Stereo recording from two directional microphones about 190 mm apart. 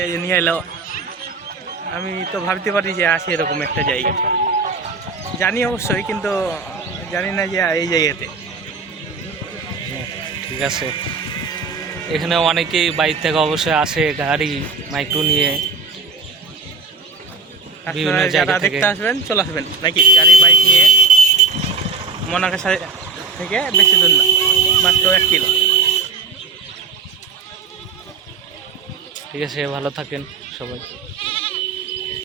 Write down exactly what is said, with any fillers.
নিয়ে এলো। আমি তো ভাবতে পারি যে আসি এরকম একটা জায়গা, জানি অবশ্যই, কিন্তু জানি না যে এই জায়গাতে। ঠিক আছে, এখানে অনেকেই বাইক থেকে অবশ্যই আসে গাড়ি মাইক্রো নিয়ে বিভিন্ন জায়গা থেকে দেখতে আসবেন, চলে আসবেন নাকি গাড়ি বাইক নিয়ে। মোনাকাশা থেকে বেশি দূর না, মাত্র এক কিলো। ঠিক আছে, ভালো থাকেন সবাই।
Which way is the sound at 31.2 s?
30° left (ahead or behind).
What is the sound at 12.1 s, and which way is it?
Speech, centre (ahead or behind).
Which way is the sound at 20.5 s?
40° right (ahead or behind).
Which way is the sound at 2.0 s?
45° right (ahead or behind).